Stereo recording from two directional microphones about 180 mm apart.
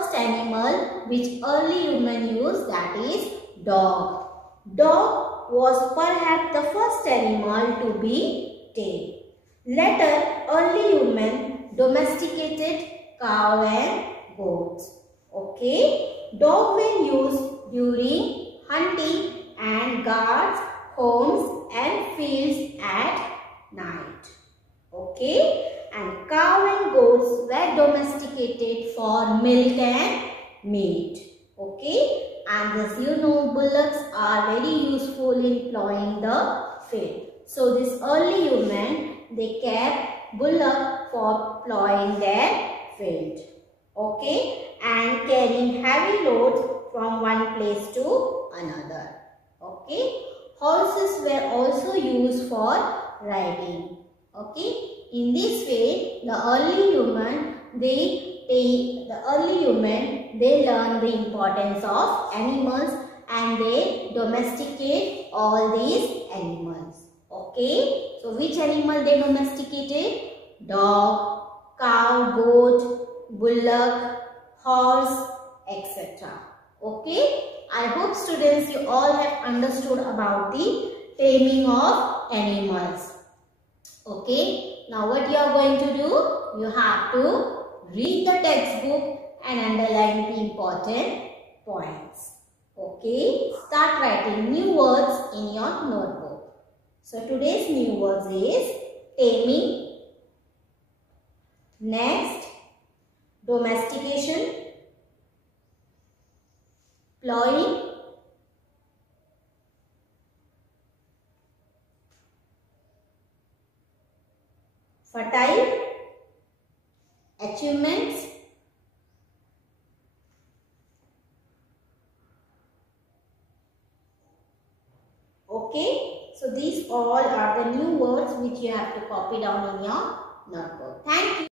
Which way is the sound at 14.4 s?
15° left (ahead or behind).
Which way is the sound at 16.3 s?
10° left (ahead or behind).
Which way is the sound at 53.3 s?
15° left (ahead or behind).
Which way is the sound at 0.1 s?
15° left (ahead or behind).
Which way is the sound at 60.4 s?
15° left (ahead or behind).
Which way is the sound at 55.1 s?
20° left (ahead or behind).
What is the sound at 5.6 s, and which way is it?
A woman's voice, 10° left (ahead or behind).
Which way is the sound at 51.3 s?
20° left (ahead or behind).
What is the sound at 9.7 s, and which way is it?
A woman's voice, 10° left (ahead or behind).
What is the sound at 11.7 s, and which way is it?
A woman's voice, 15° left (ahead or behind).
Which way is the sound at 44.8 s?
10° left (ahead or behind).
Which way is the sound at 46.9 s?
10° left (ahead or behind).